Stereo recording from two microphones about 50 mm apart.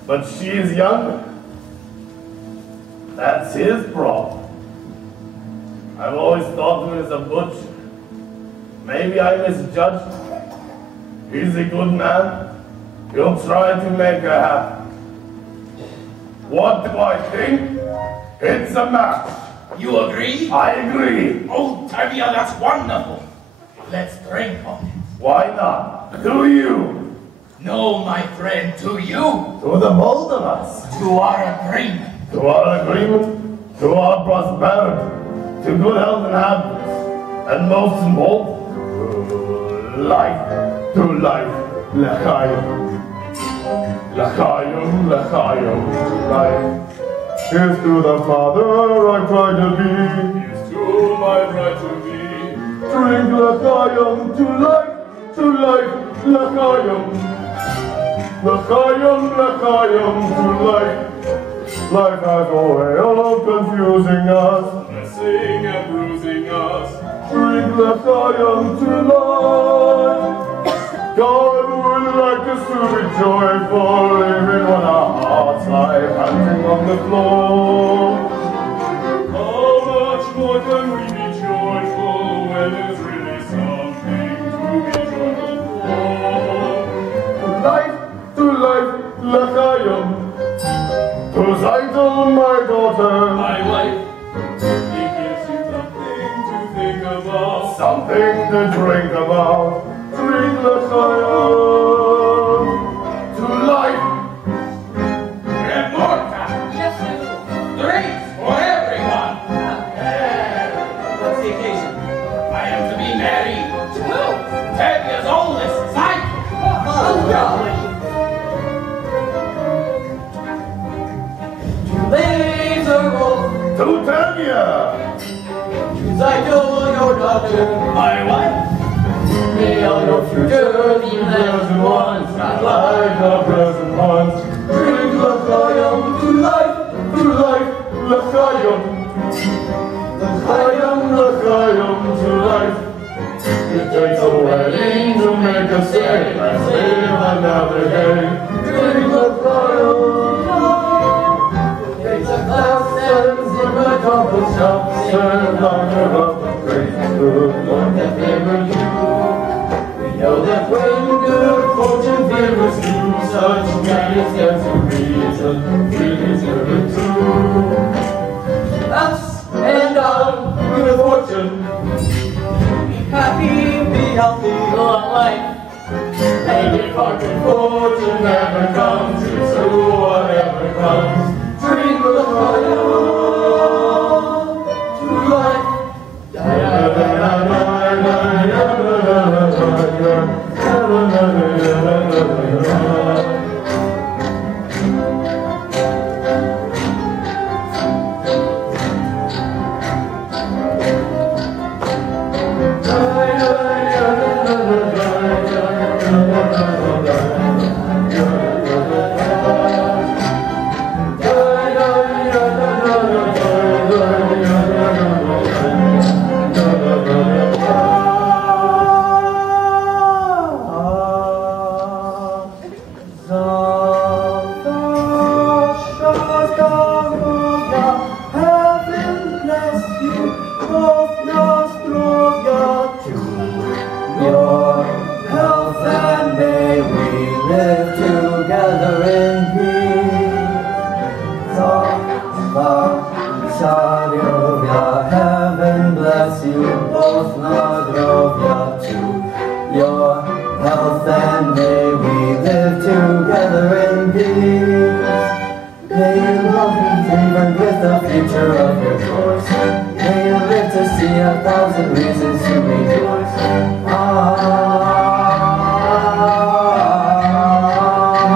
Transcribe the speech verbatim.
But she is younger. That's his problem. I've always thought of him as a butcher. Maybe I misjudged him. He's a good man. He'll try to make her happy. What do I think? It's a match. You agree? I agree. Oh, Tevye, that's wonderful. Let's drink on it. Why not? To you. No, my friend, to you. To the both of us. To our agreement. To our agreement. To our prosperity. To good health and happiness. And most important, to life. To life. L'chaim. L'chaim, l'chaim, life. Here's to the father I try to be. Here's to my right to be. Drink l'chaim to life, to life, l'chaim. L'chaim, l'chaim to life. Life has a way of confusing us, messing and bruising us. Drink l'chaim to life. God would like us to be joyful, even when our hearts lie panting on the floor. How much more can we be joyful when there's really something to be joyful for? Life to life, l'chaim. To Zeitel, my daughter, my wife. It gives you something to think about, something to drink about. Drink l'chaim to life. Get more time. Yes, sir. Drinks for everyone. Uh, what's the occasion? I am to be married to Tevye's oldest Zeitel. Oh, golly. To laser wolf. To Tevye. To Zeitel, your daughter, my wife. May all your future be pleasant ones, not like the present ones. Drink l'chaim to life, to life, l'chaim. L'chaim, l'chaim to life. It takes a wedding to make a say, let's live another day. Drink l'chaim. It takes a glass and some a couple shops, served under a great good one that favors you. Know that when good fortune favors you, such merits gets a reason, feelings are good too. Ups and down, good fortune. Be happy, be healthy, long life. And if our good fortune never comes, it's through whatever comes. Drink l'chaim to life. Da da da da da da da da.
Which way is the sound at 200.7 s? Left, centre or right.
Centre.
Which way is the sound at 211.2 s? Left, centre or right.
Centre.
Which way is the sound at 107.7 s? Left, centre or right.
Centre.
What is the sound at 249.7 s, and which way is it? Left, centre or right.
Music, centre.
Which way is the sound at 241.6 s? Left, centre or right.
Centre.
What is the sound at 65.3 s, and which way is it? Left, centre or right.
Music, centre.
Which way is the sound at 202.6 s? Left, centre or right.
Centre.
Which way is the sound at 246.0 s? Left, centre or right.
Centre.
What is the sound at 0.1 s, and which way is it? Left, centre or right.
A man's voice, centre.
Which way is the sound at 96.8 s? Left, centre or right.
Centre.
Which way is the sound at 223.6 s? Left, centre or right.
Centre.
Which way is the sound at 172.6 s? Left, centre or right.
Centre.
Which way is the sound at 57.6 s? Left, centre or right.
Centre.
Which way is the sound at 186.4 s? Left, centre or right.
Centre.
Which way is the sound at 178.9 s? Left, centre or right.
Centre.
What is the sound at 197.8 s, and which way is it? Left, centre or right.
Music, centre.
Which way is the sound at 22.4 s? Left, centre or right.
Centre.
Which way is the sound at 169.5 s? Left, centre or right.
Centre.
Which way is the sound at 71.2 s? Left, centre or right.
Centre.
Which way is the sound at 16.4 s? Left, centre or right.
Centre.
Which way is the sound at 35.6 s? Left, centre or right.
Centre.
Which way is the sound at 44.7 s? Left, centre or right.
Centre.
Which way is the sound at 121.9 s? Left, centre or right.
Centre.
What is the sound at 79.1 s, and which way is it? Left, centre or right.
Music, centre.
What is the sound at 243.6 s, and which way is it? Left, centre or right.
Mantra, centre.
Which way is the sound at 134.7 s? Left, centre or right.
Centre.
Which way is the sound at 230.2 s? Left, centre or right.
Centre.